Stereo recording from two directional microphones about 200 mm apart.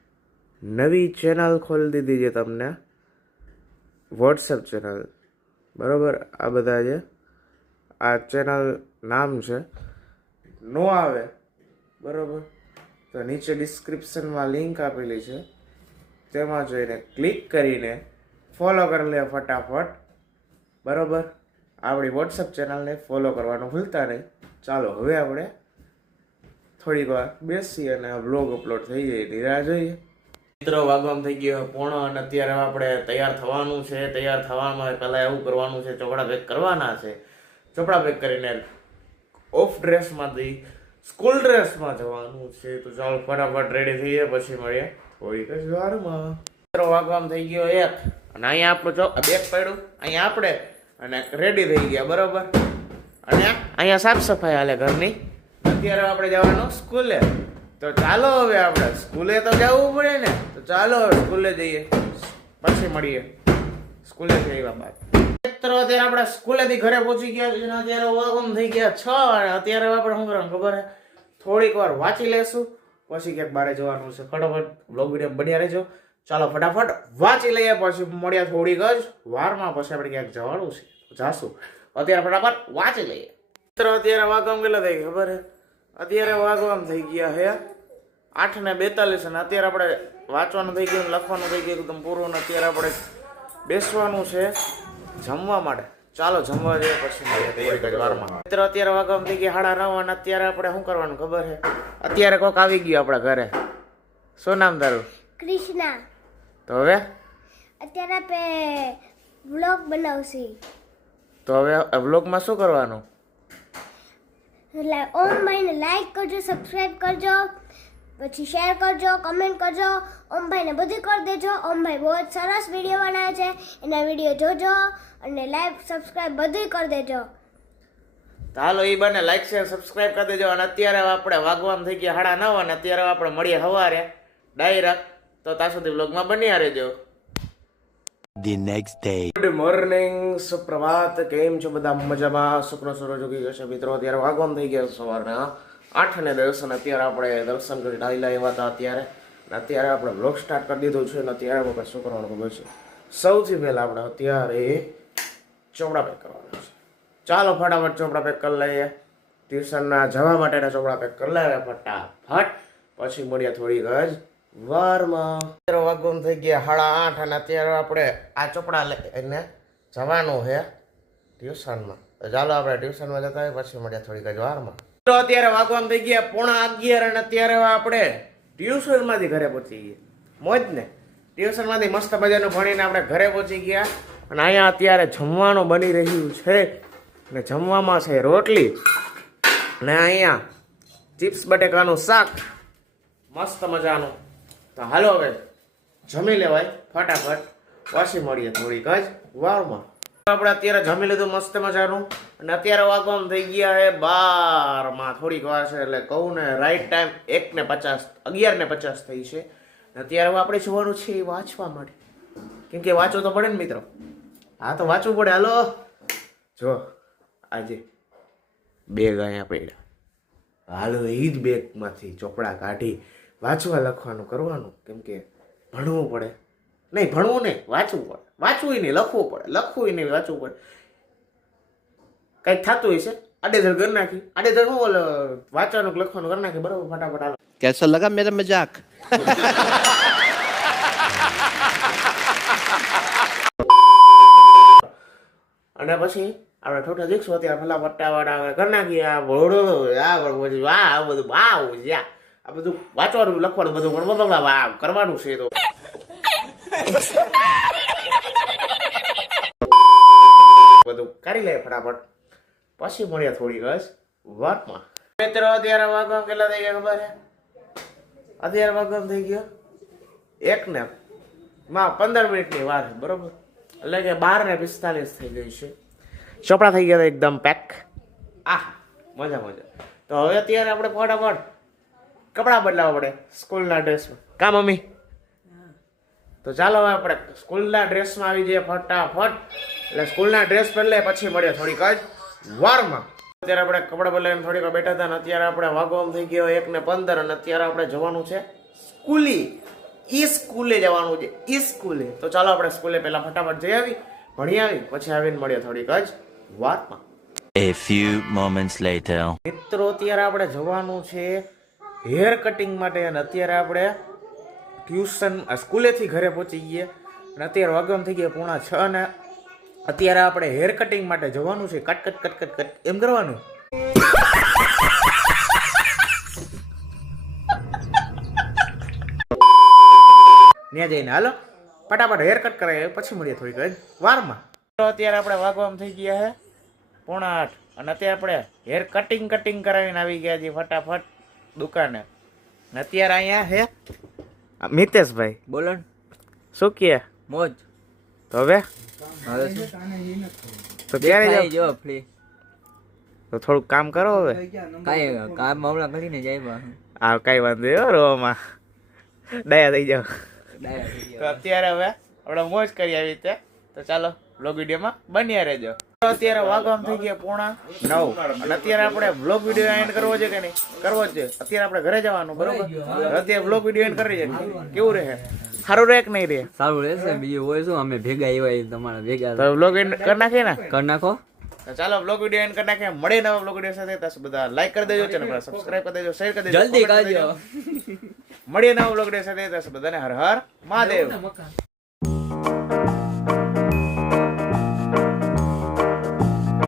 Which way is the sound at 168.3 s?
10° left (ahead or behind).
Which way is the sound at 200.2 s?
5° left (ahead or behind).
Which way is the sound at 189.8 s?
15° left (ahead or behind).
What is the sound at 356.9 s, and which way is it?
Speech, 10° left (ahead or behind).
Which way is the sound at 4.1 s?
10° left (ahead or behind).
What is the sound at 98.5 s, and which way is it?
Speech, 5° left (ahead or behind).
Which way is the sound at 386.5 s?
65° right (ahead or behind).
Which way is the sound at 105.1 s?
10° left (ahead or behind).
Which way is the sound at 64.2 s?
15° right (ahead or behind).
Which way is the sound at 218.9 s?
Centre (ahead or behind).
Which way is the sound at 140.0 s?
Centre (ahead or behind).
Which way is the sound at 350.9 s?
10° left (ahead or behind).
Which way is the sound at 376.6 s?
15° right (ahead or behind).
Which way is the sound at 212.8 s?
10° left (ahead or behind).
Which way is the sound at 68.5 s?
Centre (ahead or behind).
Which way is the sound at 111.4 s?
5° right (ahead or behind).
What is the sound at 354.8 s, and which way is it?
Speech, 25° right (ahead or behind).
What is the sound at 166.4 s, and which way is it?
Speech, 10° right (ahead or behind).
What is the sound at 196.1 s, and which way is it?
Speech, 15° right (ahead or behind).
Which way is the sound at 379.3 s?
10° left (ahead or behind).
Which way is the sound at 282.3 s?
10° left (ahead or behind).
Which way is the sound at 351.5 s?
25° right (ahead or behind).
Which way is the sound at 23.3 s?
10° right (ahead or behind).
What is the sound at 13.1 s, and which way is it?
Speech, 10° right (ahead or behind).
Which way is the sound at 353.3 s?
5° left (ahead or behind).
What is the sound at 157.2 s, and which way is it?
Speech, 10° left (ahead or behind).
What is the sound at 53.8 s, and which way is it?
Speech, centre (ahead or behind).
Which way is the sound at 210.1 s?
5° left (ahead or behind).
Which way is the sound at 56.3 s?
Centre (ahead or behind).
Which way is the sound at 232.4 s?
10° left (ahead or behind).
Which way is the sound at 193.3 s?
10° right (ahead or behind).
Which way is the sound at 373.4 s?
10° right (ahead or behind).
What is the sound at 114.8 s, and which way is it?
Speech, 10° left (ahead or behind).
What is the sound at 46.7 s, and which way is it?
Speech, 5° right (ahead or behind).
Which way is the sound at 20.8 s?
10° right (ahead or behind).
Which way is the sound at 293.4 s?
5° right (ahead or behind).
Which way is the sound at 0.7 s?
10° left (ahead or behind).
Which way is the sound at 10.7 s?
10° right (ahead or behind).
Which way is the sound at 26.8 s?
10° right (ahead or behind).